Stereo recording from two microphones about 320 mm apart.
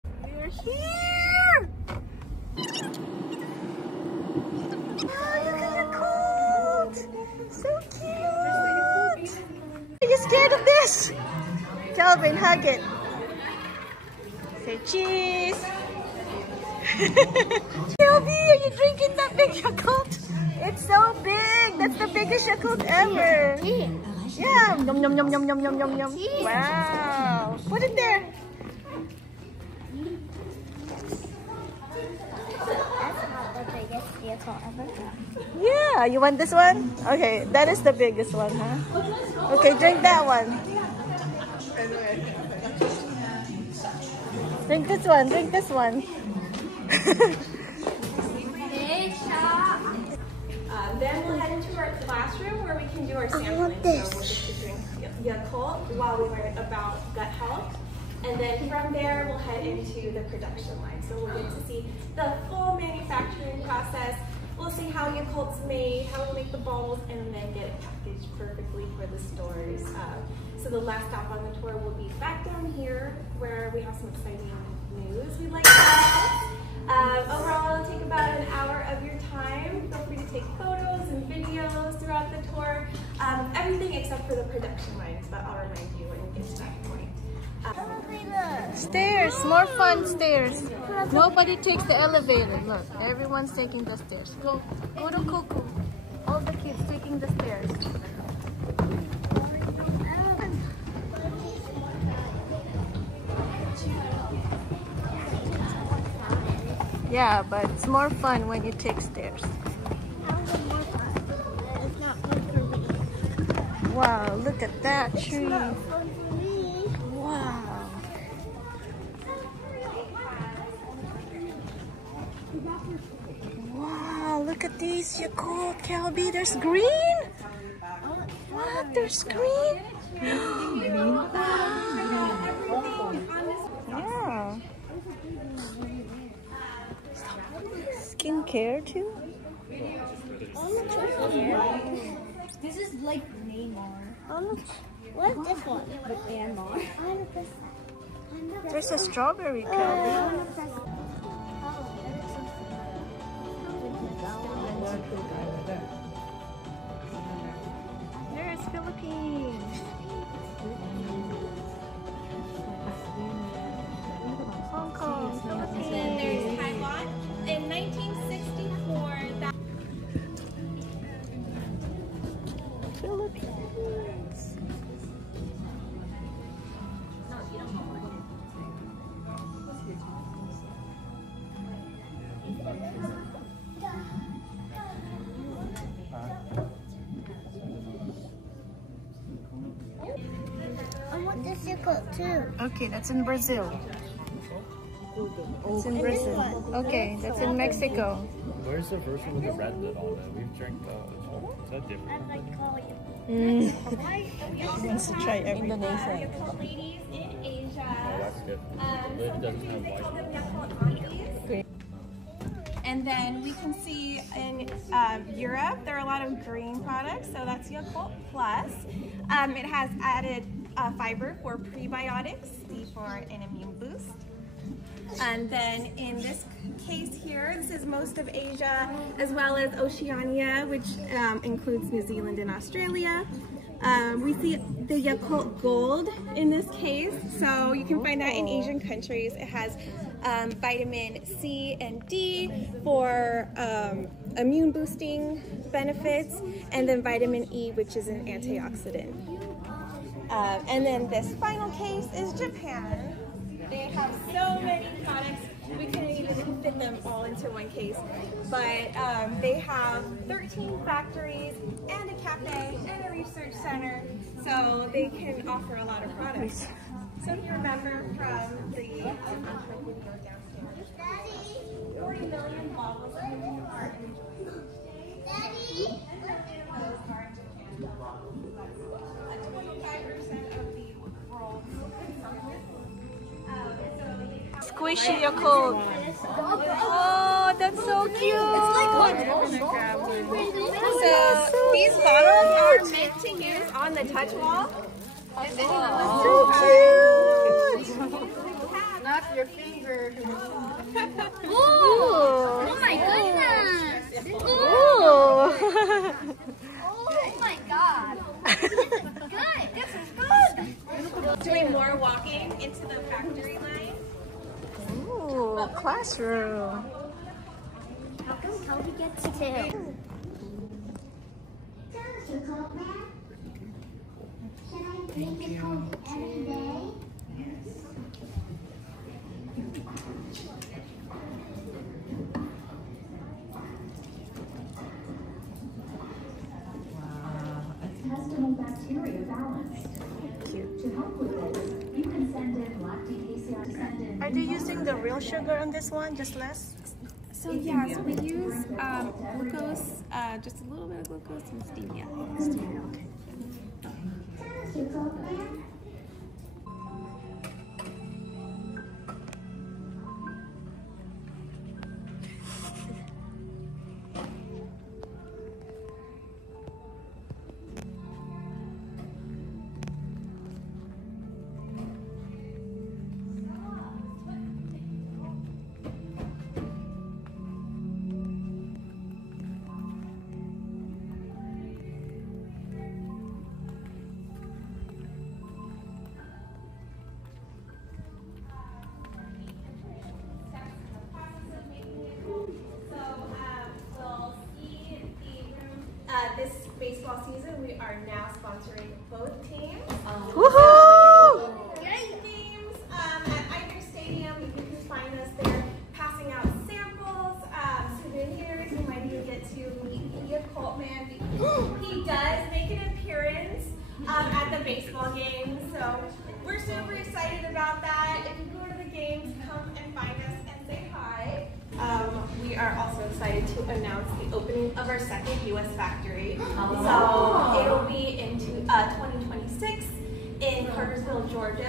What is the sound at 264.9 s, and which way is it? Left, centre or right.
A woman's voice, right.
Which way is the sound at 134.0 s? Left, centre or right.
Centre.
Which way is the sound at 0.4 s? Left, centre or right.
Centre.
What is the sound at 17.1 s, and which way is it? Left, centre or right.
Music, centre.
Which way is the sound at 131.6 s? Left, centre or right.
Centre.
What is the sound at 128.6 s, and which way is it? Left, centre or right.
Speech, centre.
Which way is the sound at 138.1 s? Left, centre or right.
Centre.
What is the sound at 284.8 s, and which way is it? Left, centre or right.
Speech, centre.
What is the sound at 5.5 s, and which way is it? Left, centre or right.
Music, centre.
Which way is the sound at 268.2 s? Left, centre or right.
Right.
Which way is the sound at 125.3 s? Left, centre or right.
Centre.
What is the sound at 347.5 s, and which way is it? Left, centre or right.
A woman's voice, centre.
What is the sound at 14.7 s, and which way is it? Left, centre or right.
Music, centre.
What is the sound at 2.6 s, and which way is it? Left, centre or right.
Vehicle, centre.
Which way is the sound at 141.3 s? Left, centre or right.
Right.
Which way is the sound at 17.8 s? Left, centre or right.
Centre.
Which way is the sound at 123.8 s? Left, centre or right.
Centre.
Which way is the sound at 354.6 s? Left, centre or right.
Centre.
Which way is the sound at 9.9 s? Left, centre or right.
Centre.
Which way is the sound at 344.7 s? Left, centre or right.
Centre.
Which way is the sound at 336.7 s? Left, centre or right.
Centre.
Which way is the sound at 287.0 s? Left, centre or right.
Centre.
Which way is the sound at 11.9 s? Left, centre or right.
Centre.